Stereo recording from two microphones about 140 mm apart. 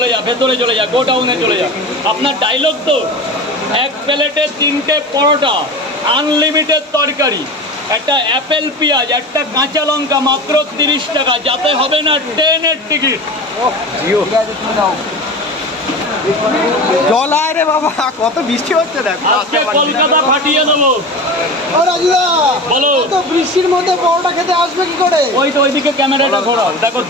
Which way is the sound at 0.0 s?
35° right (ahead or behind).